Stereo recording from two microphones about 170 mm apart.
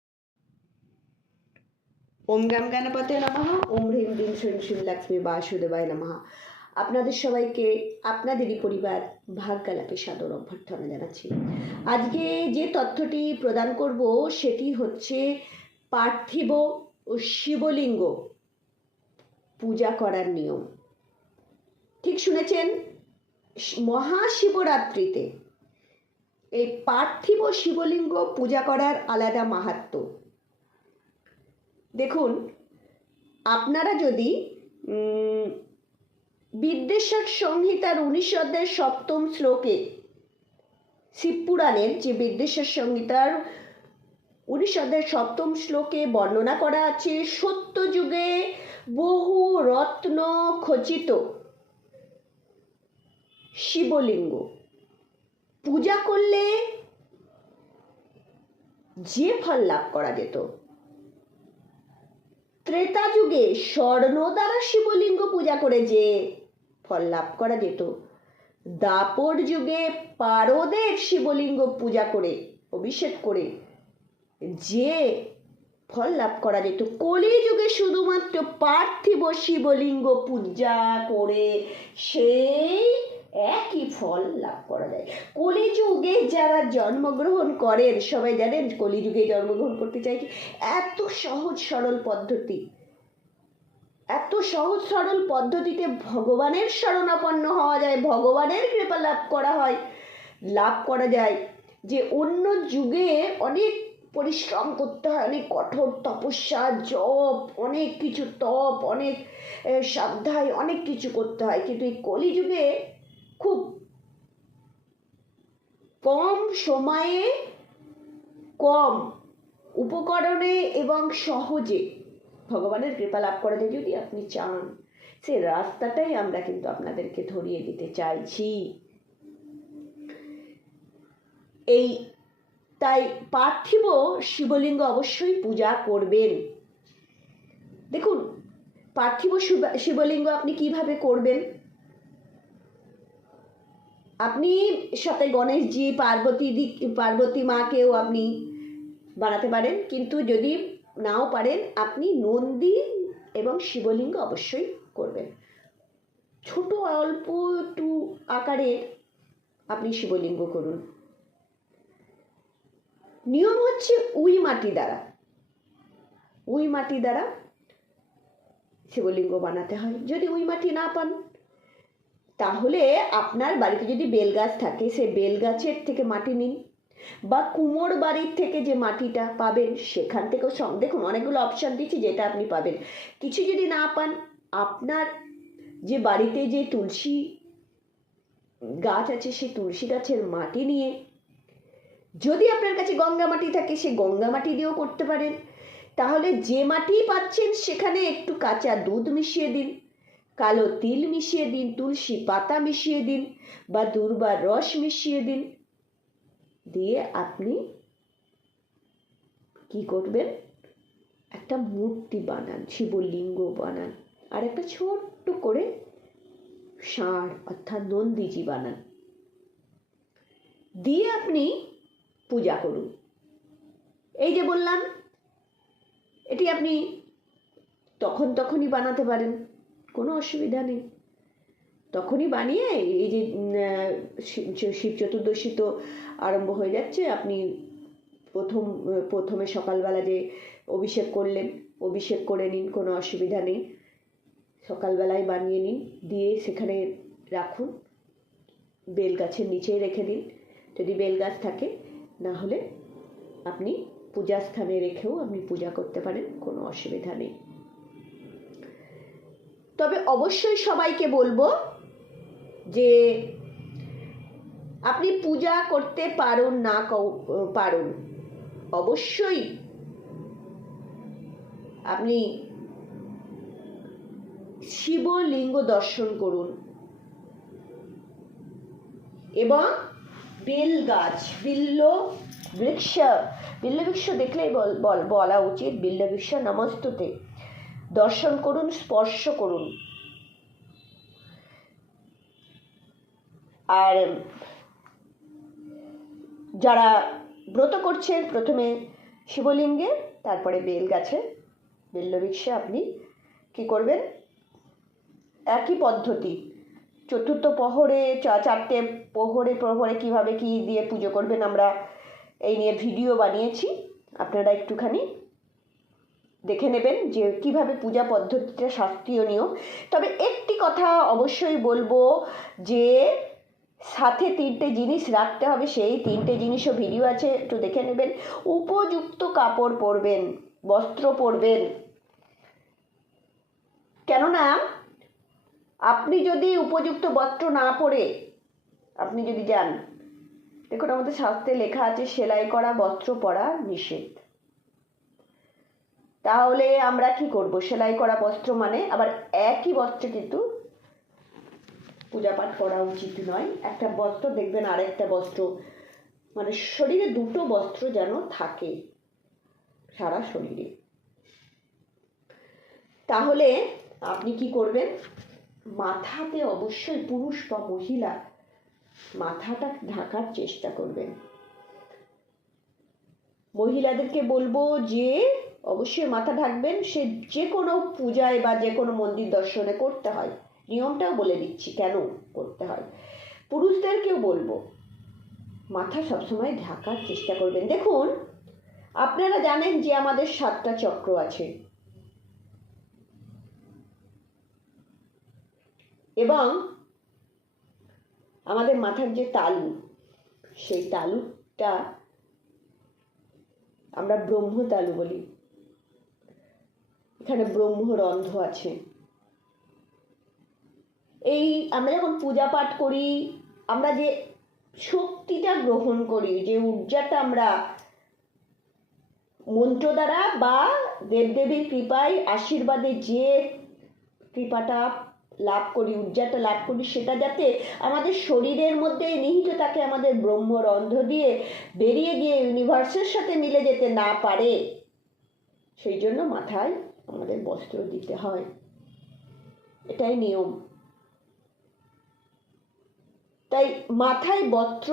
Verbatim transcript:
ওম গম গণপতে নমঃ, ওম হ্রিম হ্রিম শ্রীম শ্রীম লক্ষ্মী বাসুদেবায় নমঃ। আপনাদের সবাইকে আপনাদেরই পরিবার ভাগ্যালাপে সাদর অভ্যর্থনা জানাচ্ছি। আজকে যে তথ্যটি প্রদান করব সেটি হচ্ছে পার্থিব ও শিবলিঙ্গ পূজা করার নিয়ম। ঠিক শুনেছেন, মহাশিবরাত্রিতে এই পার্থিব শিবলিঙ্গ পূজা করার আলাদা মাহাত্ম্য। দেখুন, আপনারা যদি বিদ্বেষক সংহিতার উনিশ অধ্যায়ের সপ্তম শ্লোকে, শিবপুরাণের যে বিদ্বেষক সংহিতার উনিশ অধ্যায়ের সপ্তম শ্লোকে বর্ণনা করা আছে, সত্যযুগে বহু রত্ন খচিত শিবলিঙ্গ পূজা করলে যে ফল লাভ করা যেত, ত্রেতা যুগে স্বর্ণ দ্বারা শিবলিঙ্গ পূজা করে যে ফল লাভ করা যেত, দাপর যুগে পারদের শিবলিঙ্গ পূজা করে অভিষেক করে যে ফল লাভ করা যেত, কলি যুগে শুধুমাত্র পার্থিব শিবলিঙ্গ পূজা করে সেই একই ফল লাভ করা যায়। কলিযুগে যারা জন্মগ্রহণ করেন, সবাই জানেন কলিযুগে জন্মগ্রহণ করতে চাই কি, এত সহজ সরল পদ্ধতি, এত সহজ সরল পদ্ধতিতে ভগবানের শরণাপন্ন হওয়া যায়, ভগবানের কৃপা লাভ করা হয়, লাভ করা যায়। যে অন্য যুগে অনেক পরিশ্রম করতে হয়, অনেক কঠোর তপস্যা, জপ, অনেক কিছু তপ, অনেক সাধ্যায়, অনেক কিছু করতে হয়, কিন্তু এই কলিযুগে খুব কম সময়ে, কম উপকরণে এবং সহজে ভগবানের কৃপা লাভ করা যায় যদি আপনি চান। সে রাস্তাটাই আমরা কিন্তু আপনাদেরকে ধরিয়ে দিতে চাইছি। এই তাই পার্থিব শিবলিঙ্গ অবশ্যই পূজা করবেন। দেখুন, পার্থিব শিবলিঙ্গ আপনি কিভাবে করবেন? আপনি সাথে গণেশজি, পার্বতী পার্বতী মাকেও আপনি বানাতে পারেন, কিন্তু যদি নাও পারেন আপনি নন্দী এবং শিবলিঙ্গ অবশ্যই করবেন। ছোট অল্প একটু আকারের আপনি শিবলিঙ্গ করুন। নিয়ম হচ্ছে উই মাটি দ্বারা, উই মাটি দ্বারা শিবলিঙ্গ বানাতে হয়। যদি উই মাটি না পান তাহলে আপনার বাড়িতে যদি বেলগাছ থাকে, সে বেলগাছের থেকে মাটি নিন, বা কুমোর বাড়ির থেকে যে মাটিটা পাবেন সেখান থেকেও। দেখুন, অনেকগুলো অপশান দিচ্ছি যেটা আপনি পাবেন। কিছু যদি না পান, আপনার যে বাড়িতে যে তুলসী গাছ আছে সেই তুলসী গাছের মাটি নিয়ে, যদি আপনার কাছে গঙ্গা মাটি থাকে সে গঙ্গা মাটি দিয়েও করতে পারেন। তাহলে যে মাটি পাচ্ছেন সেখানে একটু কাঁচা দুধ মিশিয়ে দিন, কালো তিল মিশিয়ে দিন, তুলসী পাতা মিশিয়ে দিন, বা দুর্বার রস মিশিয়ে দিন। দিয়ে আপনি কি করবেন, একটা মূর্তি বানান, শিবলিঙ্গ বানান, আর একটা ছোট্ট করে ষাঁড় অর্থাৎ নন্দীজি বানান, দিয়ে আপনি পূজা করুন। এই যে বললাম এটি আপনি তখন তখনই বানাতে পারেন, কোনো অসুবিধা নেই। তখনই বানিয়ে এই যে শিব চতুর্দশী তো আরম্ভ হয়ে যাচ্ছে, আপনি প্রথম প্রথমে সকালবেলা যে অভিষেক করলেন, অভিষেক করে নিন, কোনো অসুবিধা নেই। সকালবেলায় বানিয়ে নিন, দিয়ে সেখানে রাখুন, বেল গাছের নিচেই রেখে দিন যদি বেল গাছ থাকে, না হলে আপনি পূজা স্থানে রেখেও আপনি পূজা করতে পারেন, কোনো অসুবিধা নেই। তবে অবশ্যই সবাইকে বলবো যে আপনি পূজা করতে পারুন না পারুন, অবশ্যই আপনি শিবলিঙ্গ দর্শন করুন এবং বেল গাছ, বিল্ল বৃক্ষ, বিল্ল বৃক্ষ দেখলেই বলা উচিত বিল্ল বৃক্ষ নমস্তুতে, দর্শন করুন, স্পর্শ করুন। আর যারা ব্রত করছেন প্রথমে শিবলিঙ্গে, তারপরে বেল গাছে, বিল্ল বৃক্ষে আপনি কি করবেন, একই পদ্ধতি চতুর্থ প্রহরে, চারটে প্রহরে প্রহরে কিভাবে কি দিয়ে পুজো করবেন আমরা এই নিয়ে ভিডিও বানিয়েছি, আপনারা একটুখানি দেখে নেবেন যে কিভাবে পূজা পদ্ধতিটা শাস্ত্রীয় নিয়ম। তবে একটি কথা অবশ্যই বলবো যে সাথে তিনটে জিনিস রাখতে হবে, সেই তিনটে জিনিসও ভিডিও আছে, একটু দেখে নেবেন। উপযুক্ত কাপড় পরবেন, বস্ত্র পরবেন, কেননা আপনি যদি উপযুক্ত বস্ত্র না পরে আপনি যদি যান, দেখুন আমাদের শাস্ত্রে লেখা আছে সেলাই করা বস্ত্র পরা নিষেধ। তাহলে আমরা কি করব, সেলাই করা বস্ত্র মানে আবার একই বস্ত্রে কিন্তু পূজা পাঠ করা উচিত নয়। একটা বস্ত্র দেখবেন আরেকটা বস্ত্র, মানে শরীরে দুটো বস্ত্র যেন থাকে সারা শরীরে। তাহলে আপনি কি করবেন, মাথাতে অবশ্যই পুরুষ বা মহিলা মাথাটা ঢাকার চেষ্টা করবেন। মহিলাদেরকে বলবো যে অবশ্যই মাথা ঢাকবেন, সে যে কোনো পূজায় বা যে কোনো মন্দির দর্শনে করতে হয়, নিয়মটাও বলে দিচ্ছি কেন করতে হয়। পুরুষদেরকেও বলবো মাথা সবসময় ঢাকার চেষ্টা করবেন। দেখুন আপনারা জানেন যে আমাদের সাতটা চক্র আছে এবং আমাদের মাথার যে তালু, সেই তালুটা আমরা ব্রহ্ম তালু বলি। এখানে ব্রহ্মরন্ধ্র আছে। এই আমরা যখন পূজা পাঠ করি, আমরা যে শক্তিটা গ্রহণ করি, যে ঊর্জাটা আমরা মন্ত্র দ্বারা বা দেবদেবীর কৃপায় আশীর্বাদে যে কৃপাটা লাভ করি, ঊর্জাটা লাভ করি, সেটা যাতে আমাদের শরীরের মধ্যে নিহিত থাকে, আমাদের ব্রহ্মরন্ধ্র দিয়ে বেরিয়ে গিয়ে ইউনিভার্সের সাথে মিলে যেতে না পারে, সেই জন্য মাথায় আমাদের বস্ত্র দিতে হয়, এটাই নিয়ম। তাই মাথায় বস্ত্র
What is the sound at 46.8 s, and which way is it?
Speech, 20° left (ahead or behind).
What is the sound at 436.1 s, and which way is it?
A woman's voice, 30° left (ahead or behind).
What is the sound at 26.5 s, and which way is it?
Speech, 25° left (ahead or behind).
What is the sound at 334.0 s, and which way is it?
Speech, 20° left (ahead or behind).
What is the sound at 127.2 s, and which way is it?
Speech, 10° left (ahead or behind).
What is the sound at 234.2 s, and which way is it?
Speech, 20° left (ahead or behind).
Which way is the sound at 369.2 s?
25° left (ahead or behind).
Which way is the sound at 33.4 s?
25° left (ahead or behind).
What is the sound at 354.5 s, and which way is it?
Speech, 30° left (ahead or behind).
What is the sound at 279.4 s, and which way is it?
A woman's voice, 35° left (ahead or behind).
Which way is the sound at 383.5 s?
30° left (ahead or behind).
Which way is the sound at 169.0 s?
20° left (ahead or behind).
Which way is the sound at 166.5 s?
20° left (ahead or behind).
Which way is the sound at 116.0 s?
20° left (ahead or behind).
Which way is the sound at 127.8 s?
20° left (ahead or behind).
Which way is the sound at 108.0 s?
20° left (ahead or behind).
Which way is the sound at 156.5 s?
20° left (ahead or behind).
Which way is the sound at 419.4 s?
25° left (ahead or behind).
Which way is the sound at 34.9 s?
20° left (ahead or behind).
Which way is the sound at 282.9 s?
20° left (ahead or behind).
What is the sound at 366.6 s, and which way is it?
Speech, 25° left (ahead or behind).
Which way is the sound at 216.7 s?
20° left (ahead or behind).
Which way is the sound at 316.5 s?
20° left (ahead or behind).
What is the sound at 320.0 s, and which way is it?
A woman's voice, 20° left (ahead or behind).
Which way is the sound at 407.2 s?
30° left (ahead or behind).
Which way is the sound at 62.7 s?
15° left (ahead or behind).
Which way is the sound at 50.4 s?
20° left (ahead or behind).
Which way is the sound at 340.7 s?
20° left (ahead or behind).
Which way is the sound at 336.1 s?
20° left (ahead or behind).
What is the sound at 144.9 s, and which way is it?
A woman's voice, 15° left (ahead or behind).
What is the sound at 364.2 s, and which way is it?
Speech, 25° left (ahead or behind).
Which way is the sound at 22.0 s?
20° left (ahead or behind).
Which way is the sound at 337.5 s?
20° left (ahead or behind).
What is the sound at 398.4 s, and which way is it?
A woman's voice, 30° left (ahead or behind).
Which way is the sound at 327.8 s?
20° left (ahead or behind).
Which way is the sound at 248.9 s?
20° left (ahead or behind).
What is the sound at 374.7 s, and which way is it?
A woman's voice, 25° left (ahead or behind).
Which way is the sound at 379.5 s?
20° left (ahead or behind).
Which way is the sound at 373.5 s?
30° left (ahead or behind).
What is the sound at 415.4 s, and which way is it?
A woman's voice, 25° left (ahead or behind).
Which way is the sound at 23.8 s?
25° left (ahead or behind).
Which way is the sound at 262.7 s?
25° left (ahead or behind).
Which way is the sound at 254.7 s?
15° left (ahead or behind).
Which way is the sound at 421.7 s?
30° left (ahead or behind).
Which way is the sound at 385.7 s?
30° left (ahead or behind).